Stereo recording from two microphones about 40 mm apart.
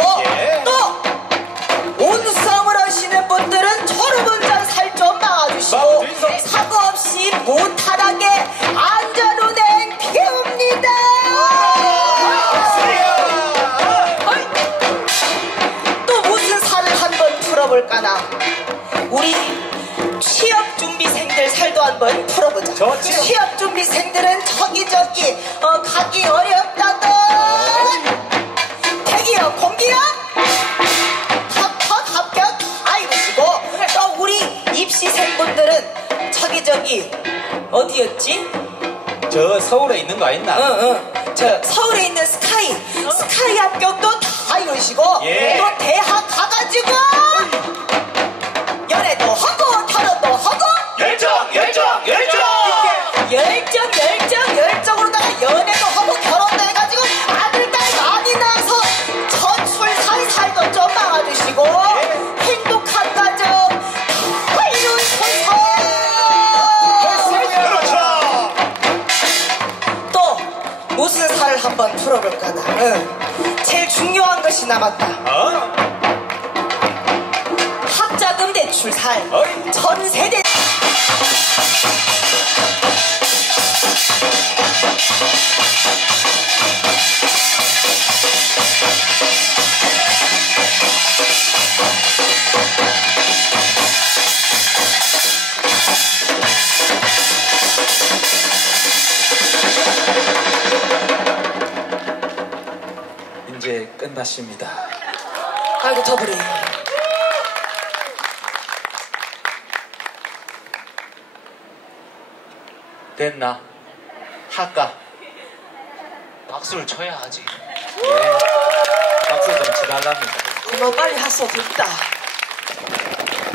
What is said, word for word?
어, 예. 또 온수싸움을 하시는 분들은 초록운전 살 좀 막아주시고 사고 없이 무탈하게 안전운행 피웁니다. 또 무슨 살을 한번 풀어볼까나. 우리 취업준비생들 살도 한번 풀어보자. 좋지. 취업준비생들은 저기저기 어, 가기 어렵다던. 대기업 공기업 합격 합격 아이고시고. 또 우리 입시생분들은 저기저기 어디였지? 저 서울에 있는 거 아니나? 응, 응. 저 서울에 있는 스카이 어? 스카이 합격도 다 이러시고. 예. 또 대학 가가지고 연애도 하고 결혼도 하고 열정 열정 열정 열정 열정 열정으로다가 연애도 하고 결혼도 해가지고 아들 딸 많이 낳아서 저출산 살도 좀 막아주시고 예. 행복한 가정 이루소서. 그렇죠. 또 무슨 살을 한번 풀어볼까나. 응. 제일 중요한 것이 남았다. 어? 학자금 대출살, 어이. 전세대. 이제 끝났습니다. 아이고 더블이. 됐나? 할까? 박수를 쳐야 하지. 예. 박수 좀 치달랍니다. 그만 빨리 하소. 됐다.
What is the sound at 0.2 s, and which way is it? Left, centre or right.
Music, centre.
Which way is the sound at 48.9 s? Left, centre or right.
Left.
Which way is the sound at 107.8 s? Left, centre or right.
Left.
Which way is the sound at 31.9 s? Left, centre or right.
Left.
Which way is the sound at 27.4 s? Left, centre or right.
Left.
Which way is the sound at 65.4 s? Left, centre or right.
Left.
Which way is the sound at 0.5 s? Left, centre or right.
Left.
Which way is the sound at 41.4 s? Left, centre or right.
Left.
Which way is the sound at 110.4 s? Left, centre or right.
Right.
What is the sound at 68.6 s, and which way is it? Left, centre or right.
Music, centre.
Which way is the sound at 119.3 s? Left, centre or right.
Left.